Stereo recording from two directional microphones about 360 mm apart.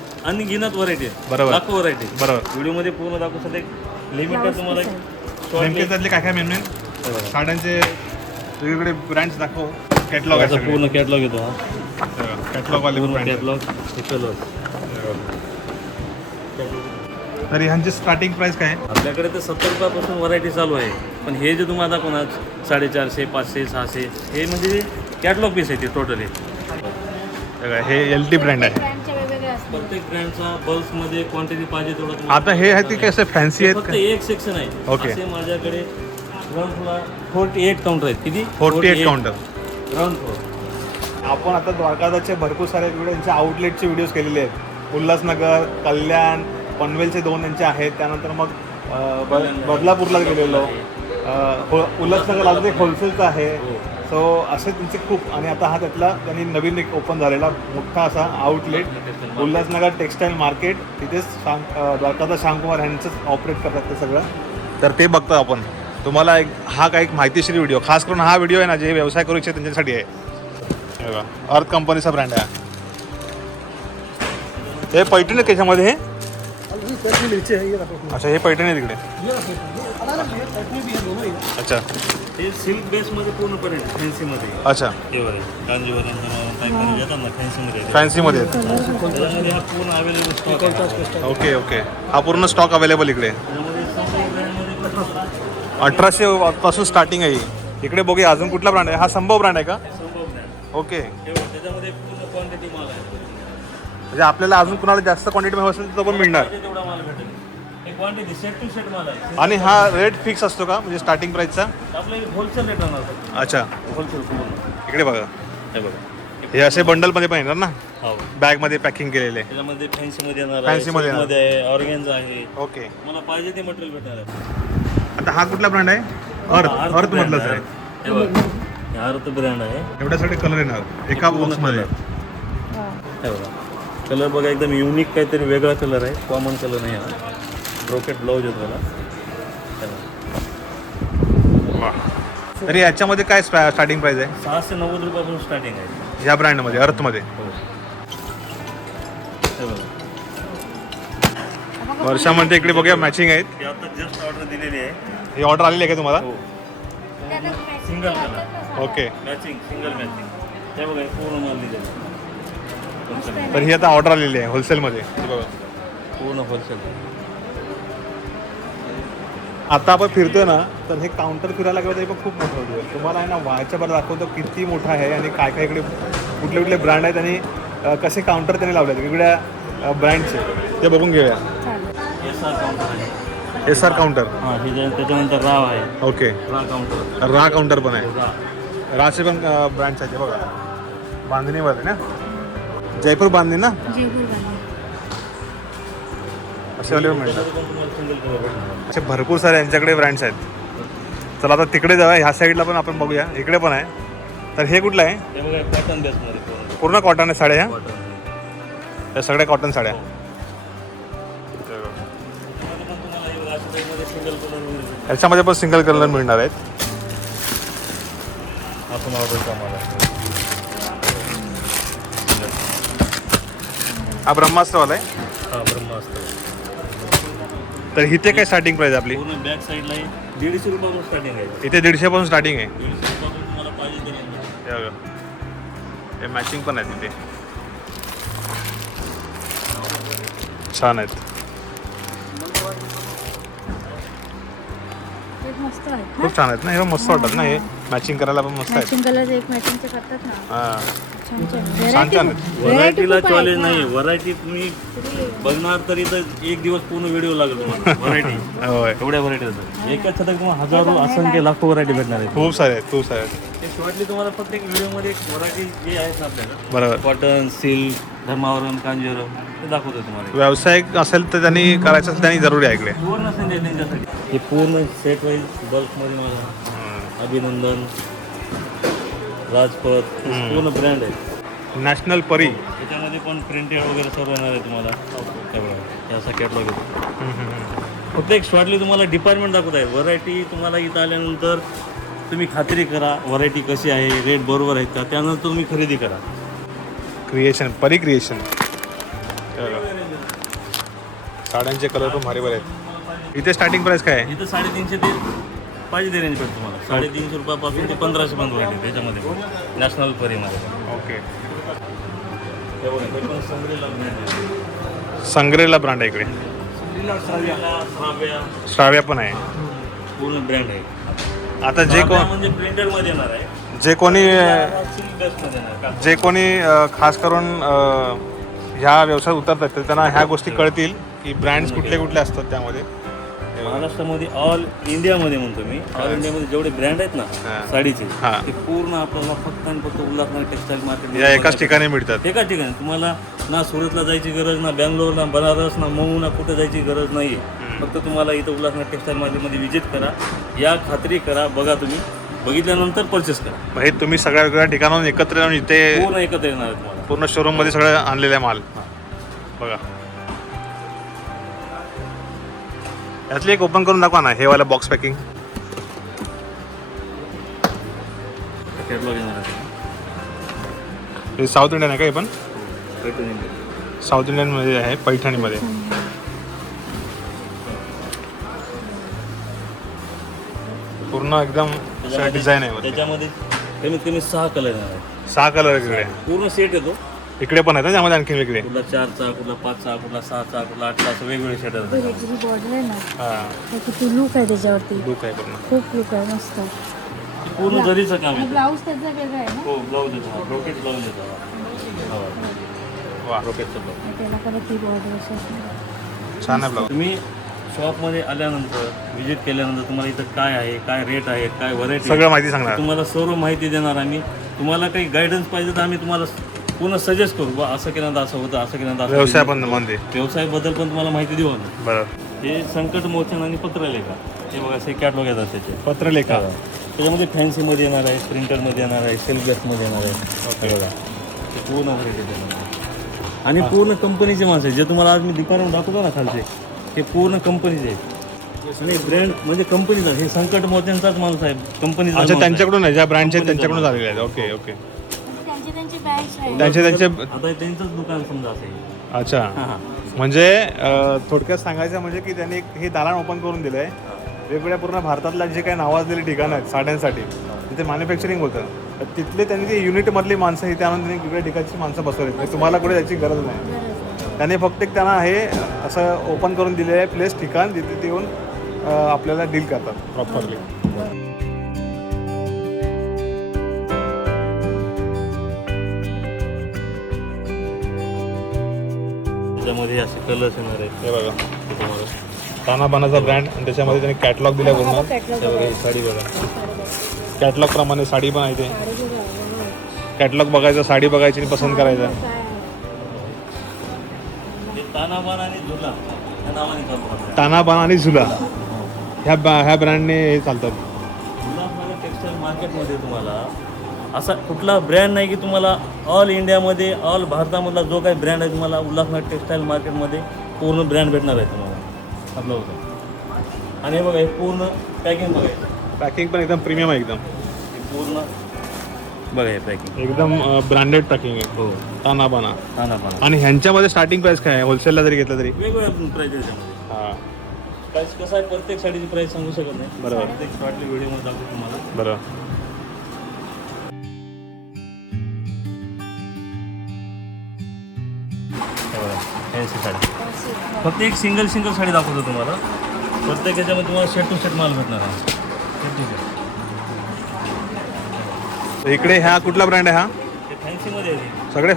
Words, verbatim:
अनगिनत व्हरायटी आहे. बरोबर, लाखो व्हरायटी. बरोबर, व्हिडिओमध्ये पूर्ण दाखवू. सध्या एक लिमिटेड तुम्हाला नेमके त्यातले काय काय मेन मेन साड्यांचे वेगवेगळे ब्रँड्स दाखव. कॅटलॉग आहे, पूर्ण कॅटलॉग येतो. हा कॅटलॉग वाले पूर्ण कॅटलॉग कॅटलॉग. तर ह्यांची स्टार्टिंग प्राइस काय आहे? आपल्याकडे तर सत्तर रुपयापासून व्हरायटी चालू आहे. पण हे जे तुम्हाला दाखवणार साडेचारशे पाचशे सहाशे हे म्हणजे कॅटलॉग पीस आहे ते टोटली. हे एल टी ब्रँड आहे. प्रत्येक ब्रँडचा बल्कमध्ये क्वांटिटी पाहिजे तेवढं. आता हे आहे ते कसं फॅन्सी आहेत? फक्त एक सेक्शन आहे. ओके. असे माझ्याकडे ground floor forty eight counter आहेत. किती? Forty eight counter ground floor. आपण आता द्वारकादासचे भरपूर सारे व्हिडिओ आउटलेटचे व्हिडिओज केलेले आहेत. उल्हासनगर, कल्याण, पनवेलचे दोन यांचे आहेत. त्यानंतर मग बदलापूरला गेलेलो, उल्हासनगर अजून एक होलसेलचं आहे. सो असे त्यांचे खूप. आणि आता हा त्यातला त्यांनी नवीन एक ओपन झालेला मोठा असा आउटलेट उल्हासनगर टेक्स्टाईल मार्केट. तिथेच सांग द्वारकादास श्यामकुमार यांचंच ऑपरेट करतात ते सगळं. तर ते बघतो आपण. तुम्हाला एक हा काही माहितीशीर व्हिडिओ, खास करून हा व्हिडिओ आहे ना जे व्यवसाय करू इच्छित त्यांच्यासाठी आहे. बघा, अर्थ कंपनीचा ब्रँड आहे. हे पैठणी त्याच्यामध्ये हे. अच्छा, हे पैठणी तिकडे. अच्छा, हे सिल्क बेसमध्ये पूर्णपणे फॅन्सीमध्ये. अच्छा, कांजीवरम फॅन्सीमध्ये फॅन्सीमध्ये हा पूर्ण अवेलेबल स्टॉक. ओके ओके, हा पूर्ण स्टॉक अवेलेबल इकडे. अठराशे पासून स्टार्टिंग आहे इकडे. बघूया अजून कुठला ब्रँड आहे? हा संभव ब्रँड आहे का? ओके. त्याच्यामध्ये पूर्ण क्वांटिटी माल आहे. म्हणजे आपल्याला अजून कुणाला जास्त क्वांटिटी हवी असेल तर पण मिळणार. क्वांटिटी सेट टू सेट माल आहे. आणि हा रेट फिक्स असतो का म्हणजे स्टार्टिंग प्राइसचा? आपले होलसेल रेट राहणार. अच्छा, होलसेल. इकडे बघा, हे बघा, हे असे बंडलमध्ये पण येणार ना? हो, बॅगमध्ये पॅकिंग केलेले. त्याच्यामध्ये फॅन्सीमध्ये येणार, फॅन्सीमध्ये आहे, ऑर्गेन्झा आहे. ओके, मला पाहिजे ते मटेरियल भेटणार. आता हा कुठला ब्रँड आहे? अर्थ. अर्थ मधलाच आहे. हे बघा, अर्थ ब्रँड आहे. एवढ्यासाठी कलर येणार एका बॉक्समध्ये. हे बघा, कलर बघा एकदम युनिक काहीतरी वेगळा कलर आहे. कॉमन कलर नाही हा. ब्रोकेट ब्लाउज येतो मला. तरी याच्यामध्ये काय स्टार्टिंग प्राइस आहे? सहाशे नव्वद रुपयापासून स्टार्टिंग आहे या ब्रँडमध्ये, अर्थमध्ये. वर्षामध्ये इकडे बघूया मॅचिंग आहेत. आता जस्ट ऑर्डर दिलेली आहे. ही ऑर्डर आलेली आहे का तुम्हाला? Single colour. Okay, matching single matching. हे बघा पूर्ण माल दिलेला. तर ही आता ऑर्डर आलेली आहे होलसेलमध्ये. बघा पूर्ण होलसेल. आता आपण फिरतोय ना तर हे काउंटर फिरायला गेलं तरी पण खूप मोठं होतं. तुम्हाला आहे ना व्हायच्या बरं दाखवतो किती मोठा आहे आणि काय काय इकडे कुठले कुठले ब्रँड आहेत आणि कसे काउंटर त्यांनी लावले आहेत वेगवेगळ्या ब्रँडचे ते बघून घेऊया. एस आर काउंटर आहे. S R counter. हां, हे त्याच्यानंतर राव आहे. ओके, रा काउंटर. रा काउंटर पण आहे. राचे पण ब्रँड्स आहेत. बघा, बांधणीवाले ना, जयपूर बांधणी ना, असे वाले मिळतात. असे भरपूर सारे यांच्याकडे ब्रँड्स आहेत. चला आता तिकडे जाऊया. ह्या साईडला पण आपण बघूया. इकडे पण आहे. तर हे कुठलं आहे? कॉटन बेसमध्ये पूर्ण कॉटन आहे साड्या. ह्या सगळ्या कॉटन साड्या. ह्याच्यामध्ये पण सिंगल कलर मिळणार आहेत. आपण हा ब्रह्मास्त्रवाला आहे. हा ब्रह्मास्त्र. तर इथे काय स्टार्टिंग प्राइस आपली? पूर्ण बॅक साईडला आहे दीडशे रुपयापासून स्टार्टिंग आहे. इथे दीडशे पासून स्टार्टिंग आहे. दीडशे रुपयापासून तुम्हाला पाहिजे तरी. हे मॅचिंग पण आहे तिथे. छान आहेत. खूप छान आहेत ना हे. मस्त वाटतात ना हे. मॅचिंग करायला पण मस्त आहे. कलर एक मॅचिंगचे करतात ना. हां, छान छान. व्हरायटीला चॉलेंज नाही. व्हरायटी तुम्ही बघणार तरी तर एक दिवस पूर्ण व्हिडिओ लागेल तुम्हाला. व्हरायटी एवढ्या व्हरायटी असतात. एकाच छतात तुम्हाला हजारो असंख्य लाखो व्हरायटी भेटणार आहे. खूप सारे आहेत, खूप सारे आहेत. ते शॉर्टली तुम्हाला फक्त एक व्हिडिओमध्ये व्हरायटी जे आहेत ना आपल्याला, बरोबर, कॉटन, सिल्क, धर्मावरम, कांजीवरम ते दाखवतो तुम्हाला. व्यावसायिक असेल तर त्यांनी करायचं असेल त्यांनी जरुरी आहे इकडे. पूर्ण असेल त्यांच्यासाठी. हे पूर्ण सेट वाईज बल्कमध्ये मला अभिनंदन. राजपथ पूर्ण ब्रँड आहे. नॅशनल परी त्याच्यामध्ये पण प्रिंटेड वगैरे सर्व येणार आहे तुम्हाला. हे असा कॅटलॉग आहे. फक्त एक शॉर्टली तुम्हाला डिपार्टमेंट दाखवत आहे. व्हरायटी तुम्हाला इथं आल्यानंतर तुम्ही खात्री करा व्हरायटी कशी आहे, रेट बरोबर आहेत का, त्यानंतर तुम्ही खरेदी करा. क्रिएशन परी क्रिएशन साड्यांचे कलर पण भारी भारी आहेत. इथे स्टार्टिंग प्राइस काय आहे? इथं साडेतीनशे ते पाहिजे ते रेंज पडते तुम्हाला. साडेतीनशे रुपयापासून ते पंधराशे पर्यंत व्हरायटी त्याच्यामध्ये नॅशनल परीमध्ये. ओके संग्रेला ब्रँड आहे इकडे. श्राव्या पण आहे. पूर्ण ब्रँड आहे. आता जे कोण म्हणजे प्रिंटेड मध्ये येणार आहे, जे कोणी जे कोणी खास करून ह्या व्यवसायात उतरतात तर त्यांना ह्या गोष्टी कळतील की ब्रँड्स कुठले कुठले असतात त्यामध्ये. महाराष्ट्रामध्ये ऑल इंडियामध्ये म्हणतो मी, ऑल इंडियामध्ये जेवढे ब्रँड आहेत ना साडीचे ते पूर्ण आपल्याला फक्त आणि फक्त उल्हासनगर टेक्सटाईल मार्केट या एकाच ठिकाणी मिळतात. एकाच ठिकाणी तुम्हाला ना सुरतला जायची गरज, ना बेंगलोर, ना बनारस, ना मऊ, ना कुठे जायची गरज नाही आहे. फक्त तुम्हाला इथं उल्हासनगर टेक्सटाईल मार्केटमध्ये व्हिजिट करा, या खात्री करा, बघा, तुम्ही बघितल्यानंतर परचेस करा. हे तुम्ही सगळ्या वेगळ्या ठिकाणाहून एकत्र येऊन इथे पूर्ण एकत्र येणार आहे तुम्हाला. पूर्ण शोरूममध्ये सगळं आणलेलं आहे माल. बघा यातली एक ओपन करून दाखवा ना, हे वाला बॉक्स पॅकिंग. हे साऊथ इंडियन आहे का? हे पण साऊथ इंडियन मध्ये आहे, पैठणीमध्ये. पूर्ण एकदम डिझाईन आहे. त्याच्यामध्ये कमीत कमी सहा कलर आहे. सहा कलर इकडे पूर्ण सेट येतो. इकडे पण आहे त्यामध्ये आणखी वेगळे. कुठला चारचा, कुठला पाचचा, कुठला सहाचा, कुठला आठचा, असं वेगवेगळे सेट आहेत. त्याची जी बॉर्डर आहे ना, हा किती लुक आहे त्याच्यावरती. लुक आहे पूर्ण, खूप लुक आहे, मस्त. पूर्ण जरीचं काम आहे. ब्लाऊज त्याचा वेगळा आहे ना? हो, ब्लाऊज आहे, ब्रोकेट ब्लाऊज आहे. वा, ब्रोकेटचा ब्लाऊज. त्याला परत ही बॉर्डर अशी छान आहे ब्लाऊज. तुम्ही शॉपमध्ये आल्यानंतर व्हिजिट केल्यानंतर तुम्हाला इथं काय आहे, काय रेट आहे, काय व्हरायटी, सगळं माहिती सांगणार. तुम्हाला सर्व माहिती देणार आम्ही. तुम्हाला काही गायडन्स पाहिजे तर आम्ही तुम्हाला पूर्ण सजेस्ट करू. बा असं केल्यानंतर असं होतं, असं केल्यानंतर व्यवसाय पण म्हणजे व्यवसायाबद्दल पण तुम्हाला माहिती देऊ आम्ही. बरोबर. हे संकट मोचन आणि पत्रलेखा, हे बघा असे कॅटलॉग येतात त्याचे. पत्रलेखा त्याच्यामध्ये फॅन्सीमध्ये येणार आहे, प्रिंटरमध्ये येणार आहे, सेल्फ गॅसमध्ये येणार आहे. ओके बघा, पूर्ण व्हरायटी आणि पूर्ण कंपनीचे माणसं आहे. जे तुम्हाला आज मी दुकानावर दाखवतो ना खालचे, हे पूर्ण कंपनीचे आहेत. आणि ब्रँड म्हणजे कंपनीचा, हे संकट मोचनचाच माणूस आहे, कंपनीचा. अच्छा, त्यांच्याकडून आहे, ज्या ब्रँडचे त्यांच्याकडून झालेले आहेत. Okay okay. त्यांचे त्यांचे आता त्यांचंच दुकान समजा असेल. अच्छा, म्हणजे थोडक्यात सांगायचं म्हणजे की त्यांनी हे दालन ओपन करून दिलं आहे. वेगवेगळ्या पूर्ण भारतातल्या जे काही नावाजलेली ठिकाणं आहेत साड्यांसाठी, तिथे मॅन्युफॅक्चरिंग होतं, तर तिथले त्यांनी ते युनिटमधली माणसं इथे आणून त्यांनी वेगवेगळ्या ठिकाणची माणसं बसवली. म्हणजे तुम्हाला कुठे जायची गरज नाही. त्यांनी फक्त एक त्यांना हे असं ओपन करून दिलेलं आहे प्लेस, ठिकाण, तिथे ते येऊन आपल्याला डील करतात प्रॉपरली. त्याच्यामध्ये असे कलर्स येणार आहेत. हे बघा, तुम्हाला तानाबानाचा ब्रँड आणि त्याच्यामध्ये त्यांनी कॅटलॉग दिला पूर्ण. साडी बघा, कॅटलॉग प्रमाणे साडी पण आहे. ते कॅटलॉग बघायचं, साडी बघायची आणि पसंत करायचं. तानाबाना आणि झुला, तानाबाना आणि झुला ह्या ह्या ब्रँडने हे चालतात. उल्हासनगर टेक्सटाईल मार्केटमध्ये तुम्हाला असा कुठला ब्रँड नाही की तुम्हाला ऑल इंडियामध्ये, ऑल भारतामधला जो काही ब्रँड आहे तुम्हाला उल्हासनगर टेक्सटाईल मार्केटमध्ये पूर्ण ब्रँड भेटणार आहे तुम्हाला आपलं होतं. आणि हे बघा, हे पूर्ण पॅकिंग बघायचं. पॅकिंग पण एकदम प्रीमियम आहे, एकदम पूर्ण बघा. हे पॅकिंग एकदम ब्रँडेड पॅकिंग आहे. हो, तानाबाना तानाबाना. आणि ह्यांच्यामध्ये स्टार्टिंग प्राइस काय आहे? होलसेलला जरी घेतलं तरी वेगवेगळ्या प्राइस आहे. हां, प्राइस कसं आहे, प्रत्येक साडीची प्राइस सांगू शकत नाही. बरोबर, प्रत्येक शॉर्टली व्हिडिओमध्ये दाखवतो तुम्हाला. बरोबर. साडी फक्त एक सिंगल सिंगल साडी दाखवतो तुम्हाला. प्रत्येक याच्यामध्ये तुम्हाला सेट टू सेट माल भेटणार आहे. Set to set. इकडे ह्या कुठला ब्रँड आहे? हा फॅन्सीमध्ये आहे सगळे.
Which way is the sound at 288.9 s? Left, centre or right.
Left.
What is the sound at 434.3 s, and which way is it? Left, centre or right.
Speech, centre.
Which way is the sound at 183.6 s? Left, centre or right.
Centre.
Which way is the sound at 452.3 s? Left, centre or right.
Centre.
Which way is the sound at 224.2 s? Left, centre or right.
Centre.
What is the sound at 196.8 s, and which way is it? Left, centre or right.
Speech, centre.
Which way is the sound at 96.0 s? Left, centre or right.
Centre.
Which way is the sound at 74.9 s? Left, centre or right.
Centre.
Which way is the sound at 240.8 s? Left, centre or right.
Centre.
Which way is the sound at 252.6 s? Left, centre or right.
Centre.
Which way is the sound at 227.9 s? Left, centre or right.
Centre.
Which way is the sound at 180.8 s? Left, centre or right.
Centre.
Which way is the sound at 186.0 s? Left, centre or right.
Centre.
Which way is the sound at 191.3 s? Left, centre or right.
Centre.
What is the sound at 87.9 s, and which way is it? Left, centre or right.
A man's voice, centre.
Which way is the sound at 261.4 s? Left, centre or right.
Centre.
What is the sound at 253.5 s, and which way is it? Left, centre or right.
Speech, right.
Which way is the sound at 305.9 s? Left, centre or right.
Centre.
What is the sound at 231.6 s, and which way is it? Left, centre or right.
Speech, centre.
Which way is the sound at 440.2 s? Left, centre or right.
Centre.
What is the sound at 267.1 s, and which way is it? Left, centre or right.
Speech, left.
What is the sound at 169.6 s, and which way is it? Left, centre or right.
A man's voice, centre.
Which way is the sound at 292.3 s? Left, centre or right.
Centre.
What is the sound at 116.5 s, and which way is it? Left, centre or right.
A man's voice, centre.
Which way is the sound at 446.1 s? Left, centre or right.
Centre.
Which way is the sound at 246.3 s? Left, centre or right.
Centre.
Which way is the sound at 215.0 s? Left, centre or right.
Centre.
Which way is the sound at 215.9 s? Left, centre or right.
Centre.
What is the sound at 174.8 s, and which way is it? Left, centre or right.
Speech, right.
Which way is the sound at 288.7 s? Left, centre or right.
Left.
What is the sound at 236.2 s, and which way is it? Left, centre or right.
Speech, centre.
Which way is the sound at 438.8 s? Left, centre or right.
Centre.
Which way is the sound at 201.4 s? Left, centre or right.
Centre.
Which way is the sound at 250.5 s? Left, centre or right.
Centre.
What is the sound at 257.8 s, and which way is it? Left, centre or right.
Speech, centre.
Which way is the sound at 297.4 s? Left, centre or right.
Centre.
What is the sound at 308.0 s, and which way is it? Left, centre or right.
Speech, left.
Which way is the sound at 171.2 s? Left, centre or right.
Centre.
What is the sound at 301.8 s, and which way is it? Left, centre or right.
Speech, centre.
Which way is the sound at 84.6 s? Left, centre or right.
Centre.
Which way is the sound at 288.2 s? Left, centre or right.
Left.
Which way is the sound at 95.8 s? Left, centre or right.
Centre.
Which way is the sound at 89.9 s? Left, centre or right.
Left.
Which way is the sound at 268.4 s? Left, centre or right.
Centre.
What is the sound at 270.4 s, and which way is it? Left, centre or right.
Speech, centre.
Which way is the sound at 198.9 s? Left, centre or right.
Centre.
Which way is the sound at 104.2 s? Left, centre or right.
Centre.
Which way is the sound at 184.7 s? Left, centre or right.
Right.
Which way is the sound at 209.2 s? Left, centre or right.
Centre.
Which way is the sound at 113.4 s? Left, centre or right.
Centre.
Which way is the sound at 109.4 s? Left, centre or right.
Centre.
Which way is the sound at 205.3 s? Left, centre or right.
Left.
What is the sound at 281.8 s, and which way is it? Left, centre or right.
Speech, centre.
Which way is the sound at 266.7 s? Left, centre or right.
Centre.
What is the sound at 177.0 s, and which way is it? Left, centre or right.
Speech, right.